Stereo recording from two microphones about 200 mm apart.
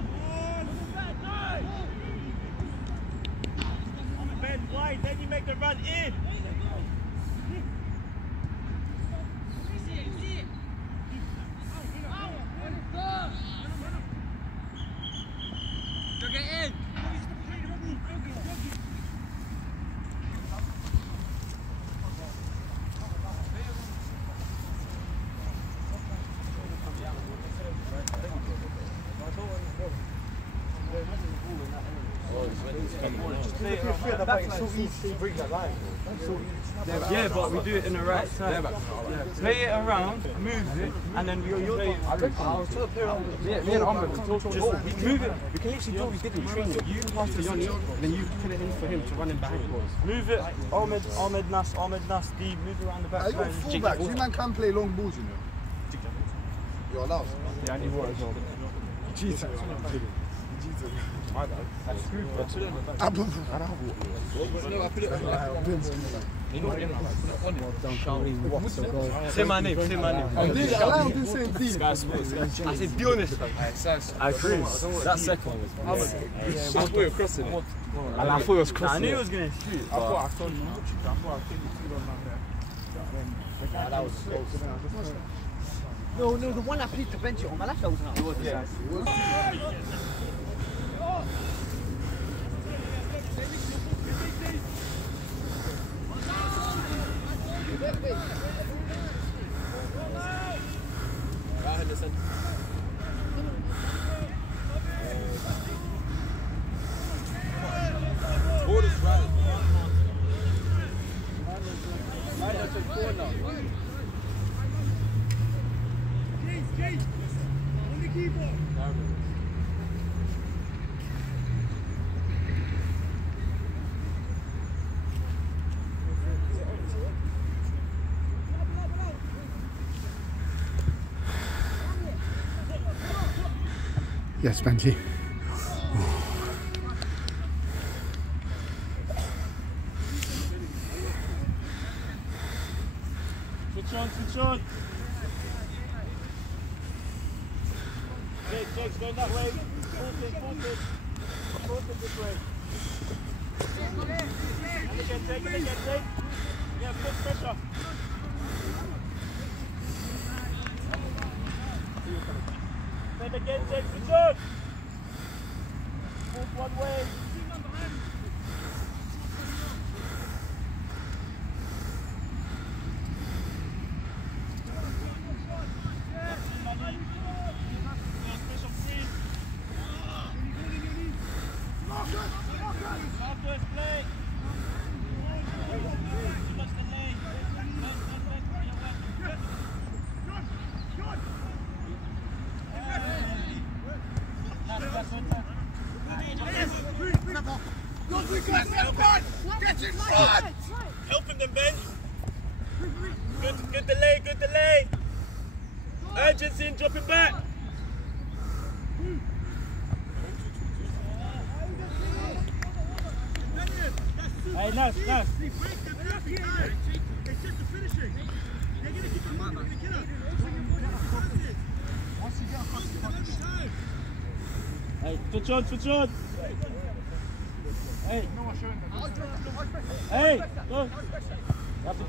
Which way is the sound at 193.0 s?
25° right (ahead or behind).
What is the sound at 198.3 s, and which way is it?
Vehicle, 45° right (ahead or behind).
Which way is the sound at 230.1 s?
25° right (ahead or behind).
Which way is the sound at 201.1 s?
40° right (ahead or behind).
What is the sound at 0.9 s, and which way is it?
Vehicle, 15° right (ahead or behind).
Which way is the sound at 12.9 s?
20° left (ahead or behind).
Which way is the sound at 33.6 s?
10° left (ahead or behind).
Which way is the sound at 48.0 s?
5° left (ahead or behind).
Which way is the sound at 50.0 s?
10° right (ahead or behind).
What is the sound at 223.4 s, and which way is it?
Speech, 35° right (ahead or behind).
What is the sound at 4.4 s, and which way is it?
Vehicle, 45° right (ahead or behind).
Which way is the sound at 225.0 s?
30° right (ahead or behind).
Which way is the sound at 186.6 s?
30° right (ahead or behind).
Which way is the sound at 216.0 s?
50° right (ahead or behind).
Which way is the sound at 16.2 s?
5° right (ahead or behind).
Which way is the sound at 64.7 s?
45° left (ahead or behind).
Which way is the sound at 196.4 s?
15° left (ahead or behind).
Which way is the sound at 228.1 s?
35° right (ahead or behind).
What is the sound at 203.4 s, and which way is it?
Vehicle, 50° right (ahead or behind).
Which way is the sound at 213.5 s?
30° right (ahead or behind).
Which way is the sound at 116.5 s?
50° left (ahead or behind).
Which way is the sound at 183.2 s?
30° right (ahead or behind).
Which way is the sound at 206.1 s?
55° right (ahead or behind).